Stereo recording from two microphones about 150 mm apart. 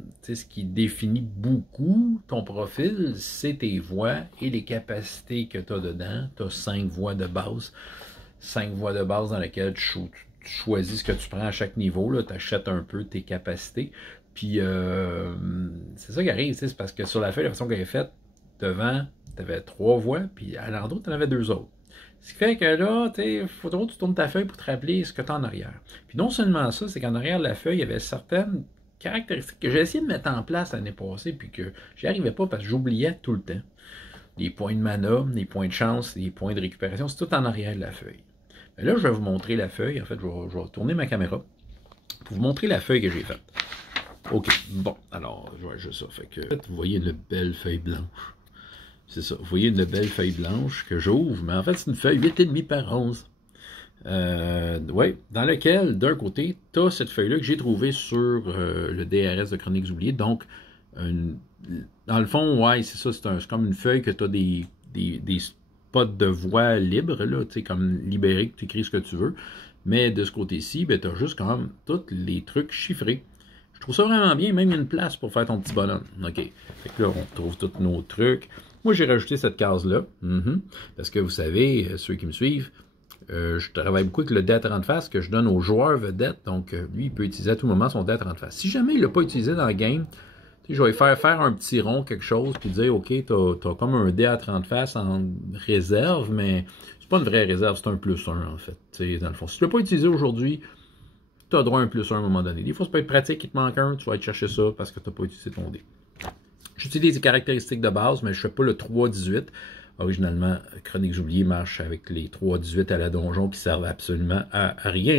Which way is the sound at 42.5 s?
5° right (ahead or behind).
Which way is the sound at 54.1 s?
20° left (ahead or behind).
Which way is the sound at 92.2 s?
20° left (ahead or behind).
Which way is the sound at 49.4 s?
25° left (ahead or behind).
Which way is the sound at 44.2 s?
20° left (ahead or behind).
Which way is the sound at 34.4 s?
10° right (ahead or behind).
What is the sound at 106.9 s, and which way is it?
Speech, 25° left (ahead or behind).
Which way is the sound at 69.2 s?
25° left (ahead or behind).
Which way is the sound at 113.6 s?
25° left (ahead or behind).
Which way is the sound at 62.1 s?
25° left (ahead or behind).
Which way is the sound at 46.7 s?
35° left (ahead or behind).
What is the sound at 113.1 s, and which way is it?
Speech, 40° left (ahead or behind).